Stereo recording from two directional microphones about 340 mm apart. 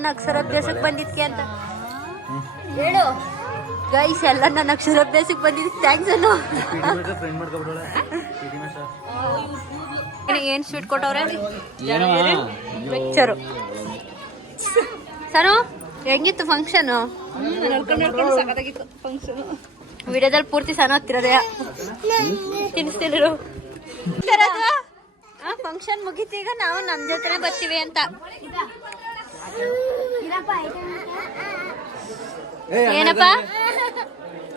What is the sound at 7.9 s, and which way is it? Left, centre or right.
Speech, right.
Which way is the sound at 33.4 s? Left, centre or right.
Centre.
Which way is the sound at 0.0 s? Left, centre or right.
Centre.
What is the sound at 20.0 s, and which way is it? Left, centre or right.
A woman's voice, centre.